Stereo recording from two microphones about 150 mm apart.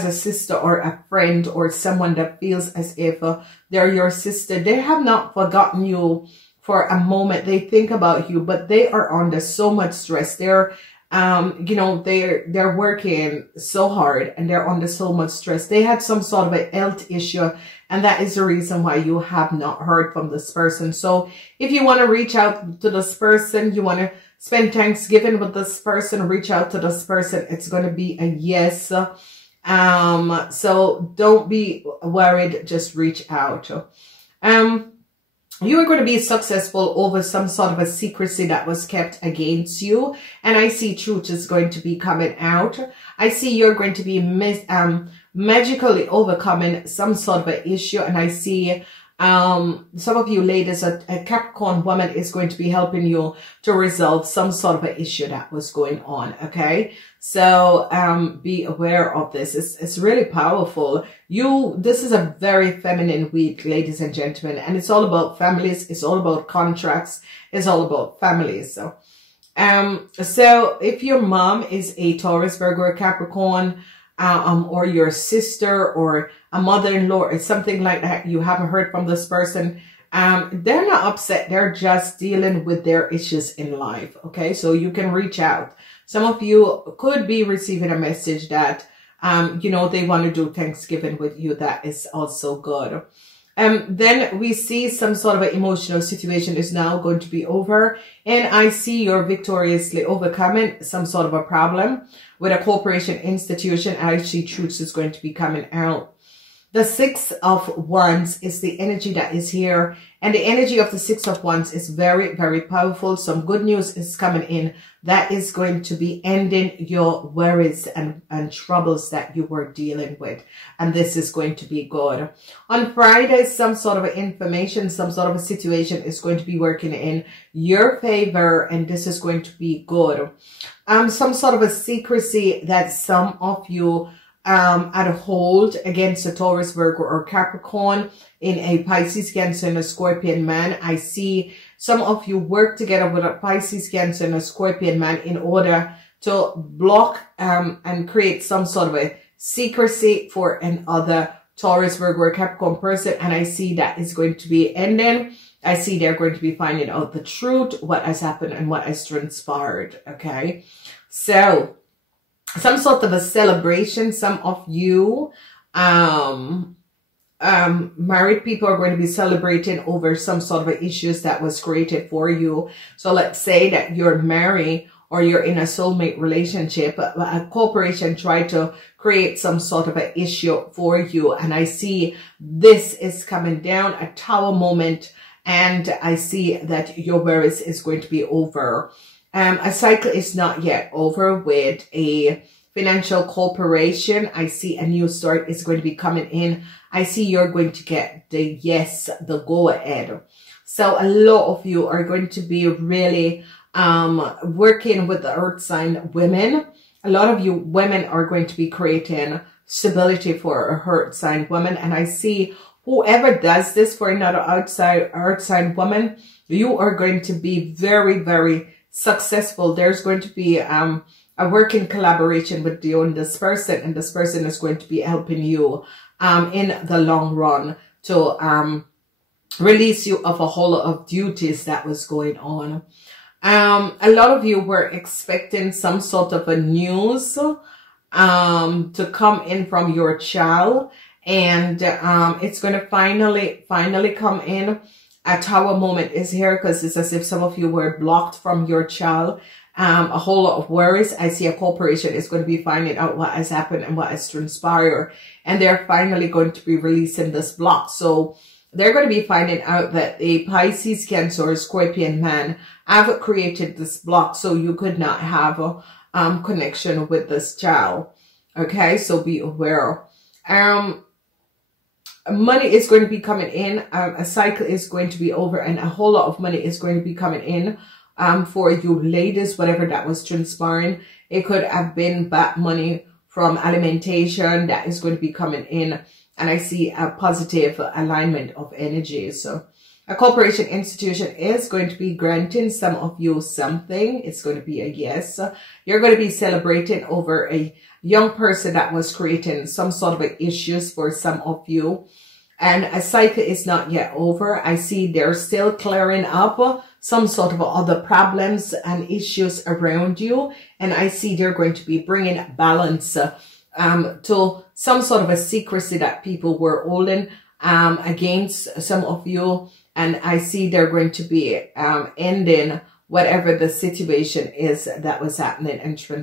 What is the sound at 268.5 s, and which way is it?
Speech, 35° left (ahead or behind).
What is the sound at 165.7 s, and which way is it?
Speech, 35° left (ahead or behind).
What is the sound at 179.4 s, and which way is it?
Speech, 35° left (ahead or behind).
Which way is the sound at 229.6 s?
40° left (ahead or behind).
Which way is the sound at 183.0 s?
35° left (ahead or behind).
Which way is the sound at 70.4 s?
35° left (ahead or behind).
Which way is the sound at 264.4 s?
40° left (ahead or behind).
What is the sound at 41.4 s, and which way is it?
Speech, 35° left (ahead or behind).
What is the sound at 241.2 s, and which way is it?
Speech, 35° left (ahead or behind).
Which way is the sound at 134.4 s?
35° left (ahead or behind).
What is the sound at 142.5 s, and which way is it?
Speech, 35° left (ahead or behind).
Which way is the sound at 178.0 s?
35° left (ahead or behind).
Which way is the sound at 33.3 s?
30° left (ahead or behind).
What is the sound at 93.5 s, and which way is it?
Speech, 35° left (ahead or behind).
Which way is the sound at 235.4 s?
35° left (ahead or behind).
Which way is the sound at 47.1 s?
35° left (ahead or behind).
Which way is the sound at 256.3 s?
35° left (ahead or behind).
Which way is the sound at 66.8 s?
30° left (ahead or behind).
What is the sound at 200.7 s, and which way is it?
Speech, 35° left (ahead or behind).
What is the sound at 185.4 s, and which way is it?
Speech, 35° left (ahead or behind).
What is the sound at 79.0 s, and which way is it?
Speech, 35° left (ahead or behind).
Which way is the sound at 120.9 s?
35° left (ahead or behind).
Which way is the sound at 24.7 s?
35° left (ahead or behind).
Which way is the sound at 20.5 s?
35° left (ahead or behind).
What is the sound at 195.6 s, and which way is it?
Speech, 35° left (ahead or behind).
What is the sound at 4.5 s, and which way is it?
Speech, 35° left (ahead or behind).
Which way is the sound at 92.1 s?
35° left (ahead or behind).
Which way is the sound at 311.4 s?
35° left (ahead or behind).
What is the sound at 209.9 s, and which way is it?
Speech, 35° left (ahead or behind).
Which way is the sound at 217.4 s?
35° left (ahead or behind).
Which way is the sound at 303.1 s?
35° left (ahead or behind).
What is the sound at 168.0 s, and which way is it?
Speech, 40° left (ahead or behind).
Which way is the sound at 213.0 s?
35° left (ahead or behind).